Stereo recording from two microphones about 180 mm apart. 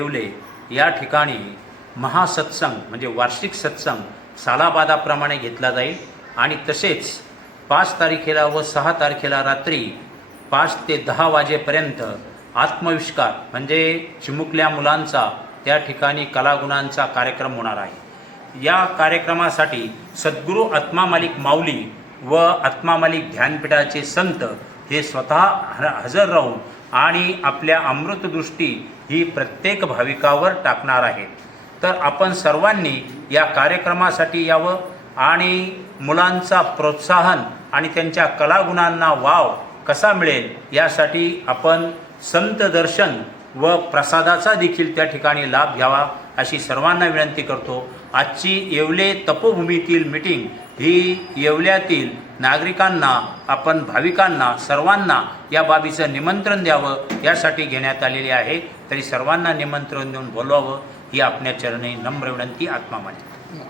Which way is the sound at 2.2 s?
25° left (ahead or behind).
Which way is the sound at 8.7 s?
10° left (ahead or behind).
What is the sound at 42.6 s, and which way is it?
A man's voice, 15° left (ahead or behind).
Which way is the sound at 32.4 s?
10° right (ahead or behind).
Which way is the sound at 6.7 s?
25° left (ahead or behind).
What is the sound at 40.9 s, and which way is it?
Speech, 15° left (ahead or behind).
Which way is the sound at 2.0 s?
15° left (ahead or behind).